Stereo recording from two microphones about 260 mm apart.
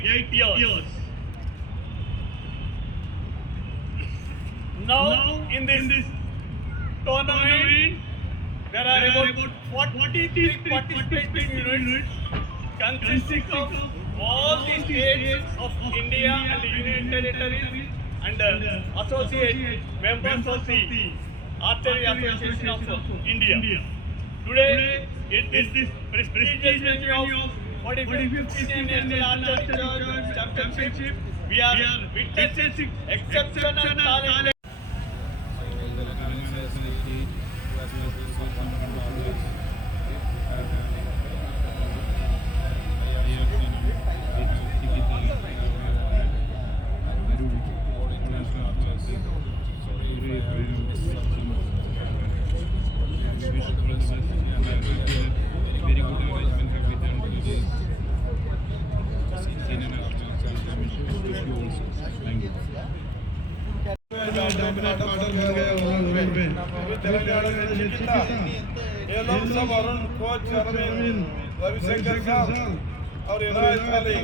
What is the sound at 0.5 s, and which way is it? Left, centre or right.
A man's voice, left.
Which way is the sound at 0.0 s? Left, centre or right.
Left.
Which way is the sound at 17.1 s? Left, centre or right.
Centre.